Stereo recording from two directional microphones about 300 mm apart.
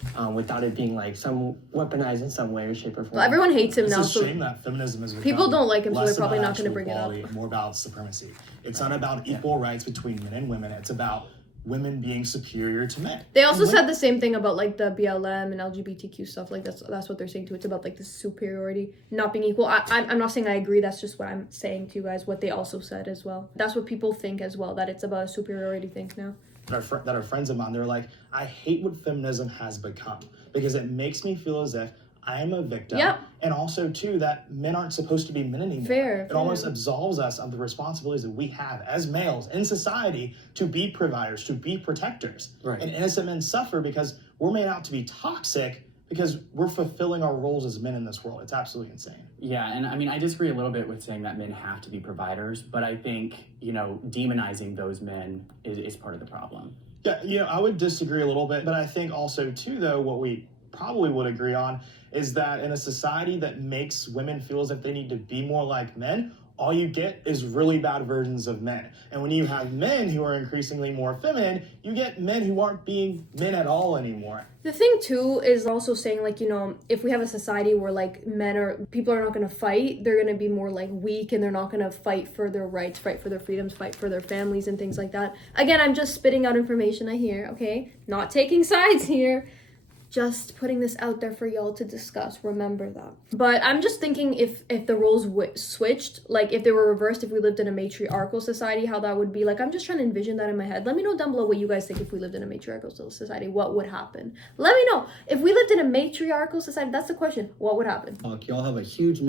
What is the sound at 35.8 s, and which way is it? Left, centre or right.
Speech, centre.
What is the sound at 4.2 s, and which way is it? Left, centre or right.
Speech, centre.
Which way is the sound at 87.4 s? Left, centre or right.
Centre.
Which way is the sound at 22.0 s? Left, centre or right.
Centre.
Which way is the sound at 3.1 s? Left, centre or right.
Centre.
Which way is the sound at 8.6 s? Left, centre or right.
Centre.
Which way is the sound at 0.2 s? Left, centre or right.
Centre.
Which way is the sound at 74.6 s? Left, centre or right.
Centre.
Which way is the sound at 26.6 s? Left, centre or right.
Centre.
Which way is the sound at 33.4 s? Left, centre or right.
Centre.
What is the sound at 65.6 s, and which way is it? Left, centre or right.
Speech, centre.